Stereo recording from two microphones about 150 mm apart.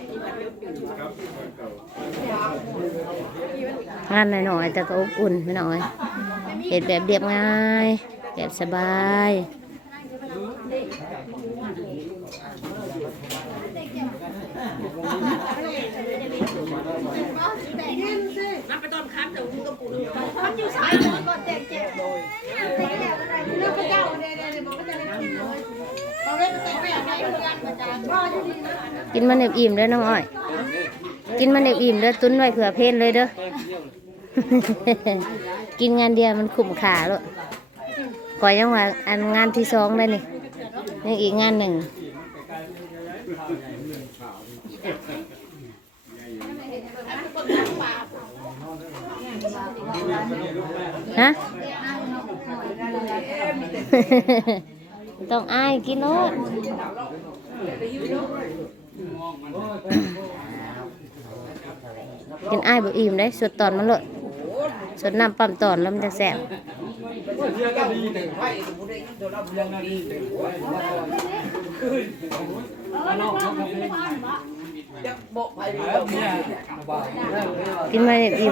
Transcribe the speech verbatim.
งานหน่อยๆแต่ก็อบอุ่นไม่น้อยเห็ดแบบเรียบง่ายแบบสบายนับไปตอนค้างแต่กูกับปูมันอยู่สายก่อนแจกแจกเลยเรื่องพระเจ้าเนี่ยเนี่ยบอกว่าจะได้กินเลยเขาเล่นแต่ไม่อยากได้เพื่อนประจานพ่ออยู่ดีนะกินมันเน็บอิ่มเด้อน้องอ้อยกินมันเน็บอิ่มเด้อตุ้นไว้เผื่อเพลนเลยเด้อกินงานเดียวมันคุ้มค่าเลยก่อยยังว่าอันงานที่สองได้นี่ยังอีกงานหนึ่งฮะต้องอายกินโน้ตกินอายบ่อิ่มได้สดตอนมันเลยสดน้ำปั๊มตอนแล้วมันจะแซ่บกินมาอิ่ม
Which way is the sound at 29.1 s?
20° left (ahead or behind).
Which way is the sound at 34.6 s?
25° left (ahead or behind).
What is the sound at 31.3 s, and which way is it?
A woman's voice, 20° left (ahead or behind).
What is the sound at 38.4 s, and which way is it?
Speech, 15° left (ahead or behind).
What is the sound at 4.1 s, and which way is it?
Speech, 15° left (ahead or behind).